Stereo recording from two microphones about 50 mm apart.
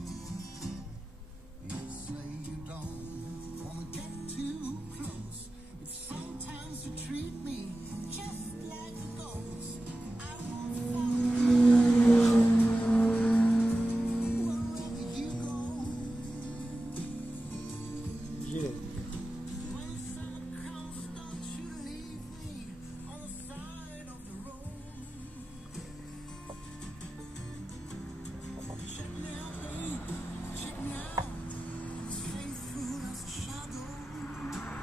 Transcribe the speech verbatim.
You say you don't wanna get too close, but sometimes you treat me just like a ghost. I won't follow wherever you go. Yeah. When summer comes, don't you leave me on the side of the road. Check me out, babe. Check me out.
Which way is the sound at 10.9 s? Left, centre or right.
Left.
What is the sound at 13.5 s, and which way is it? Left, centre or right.
Music, left.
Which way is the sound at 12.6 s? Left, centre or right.
Left.